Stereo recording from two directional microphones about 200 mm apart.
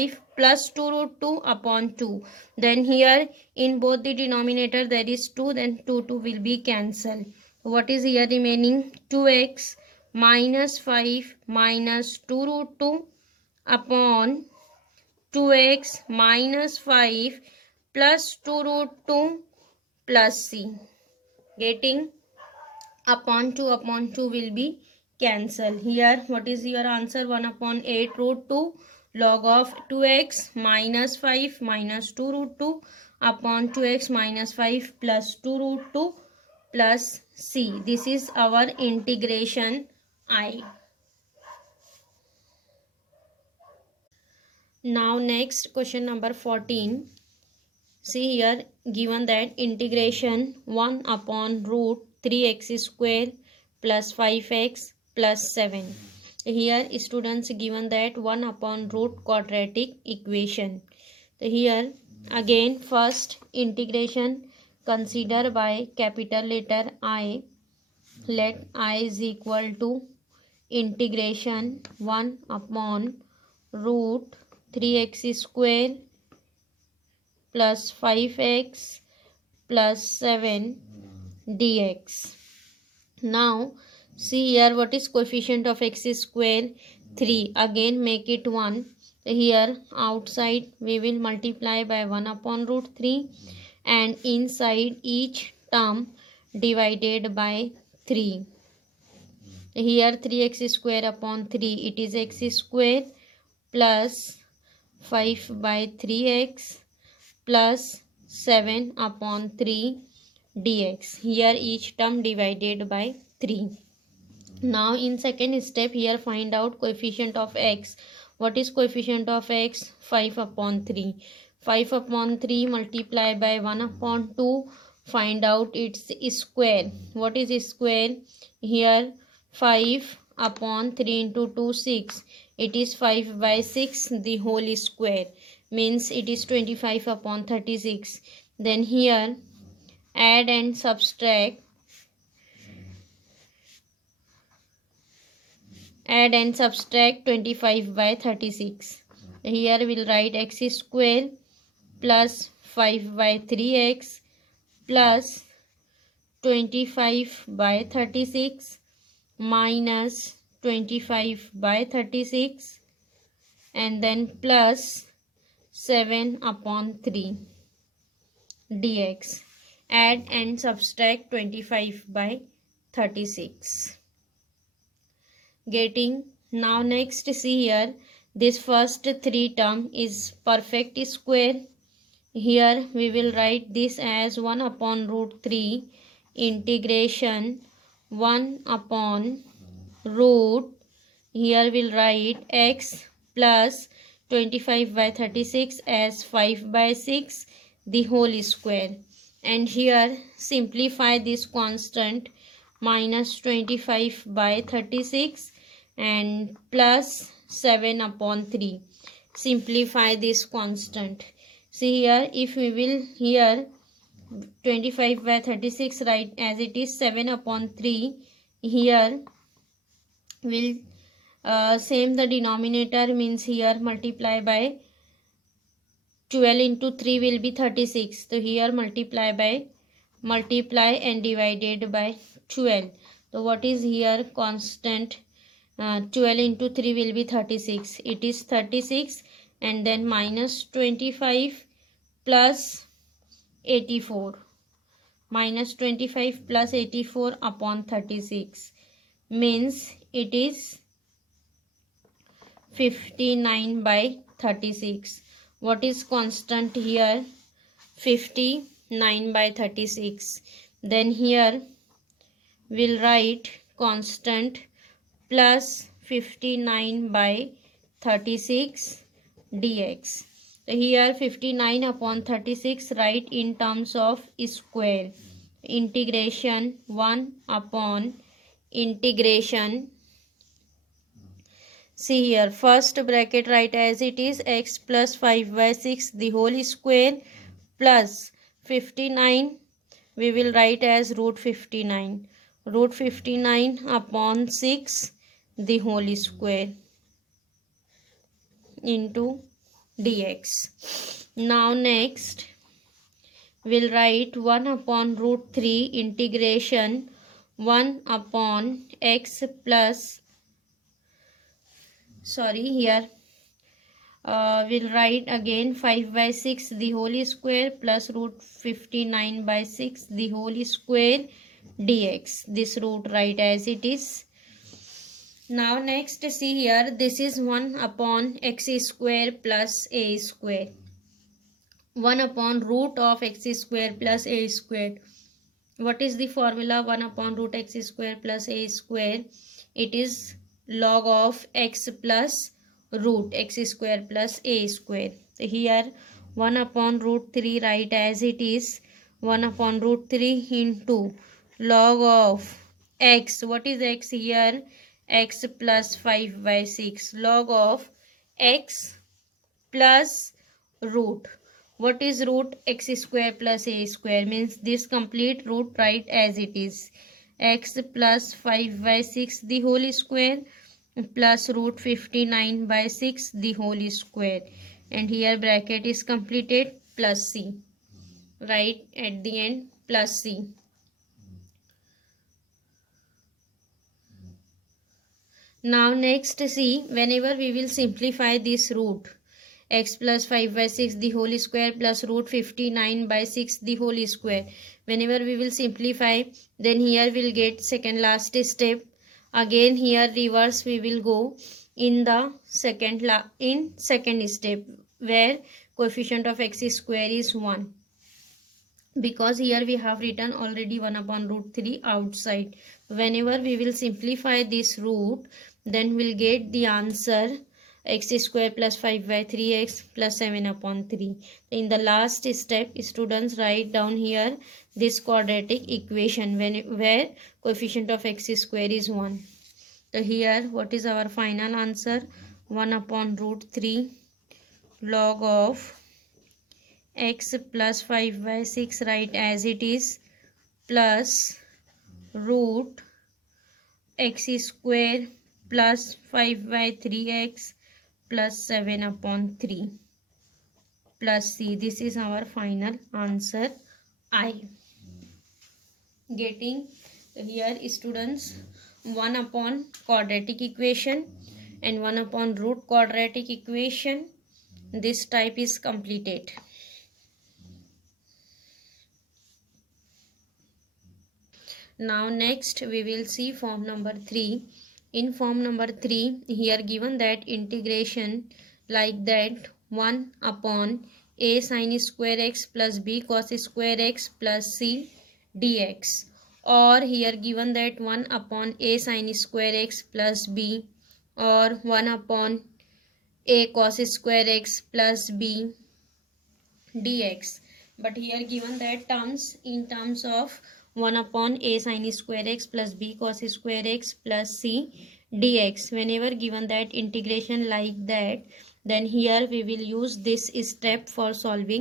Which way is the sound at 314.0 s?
35° right (ahead or behind).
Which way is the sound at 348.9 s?
40° right (ahead or behind).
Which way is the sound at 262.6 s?
30° right (ahead or behind).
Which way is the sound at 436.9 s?
50° right (ahead or behind).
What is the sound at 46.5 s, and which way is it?
A woman's voice, 40° right (ahead or behind).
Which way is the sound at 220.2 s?
25° right (ahead or behind).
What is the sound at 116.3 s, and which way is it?
A woman's voice, 25° right (ahead or behind).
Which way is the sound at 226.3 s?
30° right (ahead or behind).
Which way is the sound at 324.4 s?
35° right (ahead or behind).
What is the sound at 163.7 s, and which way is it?
A woman's voice, 30° right (ahead or behind).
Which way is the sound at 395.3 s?
40° right (ahead or behind).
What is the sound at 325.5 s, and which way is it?
Speech, 40° right (ahead or behind).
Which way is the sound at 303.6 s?
30° right (ahead or behind).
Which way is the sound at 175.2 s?
35° right (ahead or behind).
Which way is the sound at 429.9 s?
45° right (ahead or behind).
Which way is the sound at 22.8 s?
40° right (ahead or behind).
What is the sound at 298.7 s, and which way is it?
Speech, 30° right (ahead or behind).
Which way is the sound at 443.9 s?
45° right (ahead or behind).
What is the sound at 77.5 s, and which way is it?
Speech, 25° right (ahead or behind).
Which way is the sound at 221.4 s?
30° right (ahead or behind).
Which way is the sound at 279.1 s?
35° right (ahead or behind).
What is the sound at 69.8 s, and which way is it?
Speech, 20° right (ahead or behind).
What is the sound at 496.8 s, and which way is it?
A woman's voice, 45° right (ahead or behind).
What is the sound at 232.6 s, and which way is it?
A woman's voice, 30° right (ahead or behind).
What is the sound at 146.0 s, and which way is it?
A woman's voice, 30° right (ahead or behind).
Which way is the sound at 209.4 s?
30° right (ahead or behind).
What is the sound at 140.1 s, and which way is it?
A woman's voice, 30° right (ahead or behind).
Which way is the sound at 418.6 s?
35° right (ahead or behind).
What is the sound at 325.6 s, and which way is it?
Speech, 45° right (ahead or behind).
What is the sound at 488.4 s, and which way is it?
Speech, 45° right (ahead or behind).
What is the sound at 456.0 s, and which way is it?
Speech, 45° right (ahead or behind).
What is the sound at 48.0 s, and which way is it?
A woman's voice, 35° right (ahead or behind).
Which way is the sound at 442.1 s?
45° right (ahead or behind).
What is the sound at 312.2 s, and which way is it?
A woman's voice, 40° right (ahead or behind).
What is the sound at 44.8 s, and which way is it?
Speech, 35° right (ahead or behind).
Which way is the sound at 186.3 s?
30° right (ahead or behind).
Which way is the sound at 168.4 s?
30° right (ahead or behind).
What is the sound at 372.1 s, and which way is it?
A woman's voice, 50° right (ahead or behind).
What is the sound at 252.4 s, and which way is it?
A woman's voice, 30° right (ahead or behind).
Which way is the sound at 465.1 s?
50° right (ahead or behind).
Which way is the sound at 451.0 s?
50° right (ahead or behind).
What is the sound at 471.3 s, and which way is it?
Speech, 45° right (ahead or behind).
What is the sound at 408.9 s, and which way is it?
A woman's voice, 40° right (ahead or behind).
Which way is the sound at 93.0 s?
20° right (ahead or behind).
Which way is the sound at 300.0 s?
45° right (ahead or behind).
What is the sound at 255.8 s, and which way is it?
A woman's voice, 25° right (ahead or behind).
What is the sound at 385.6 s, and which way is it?
A woman's voice, 40° right (ahead or behind).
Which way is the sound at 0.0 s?
45° right (ahead or behind).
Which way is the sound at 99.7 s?
25° right (ahead or behind).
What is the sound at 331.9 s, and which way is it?
Speech, 40° right (ahead or behind).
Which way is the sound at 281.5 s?
30° right (ahead or behind).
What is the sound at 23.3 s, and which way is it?
A woman's voice, 40° right (ahead or behind).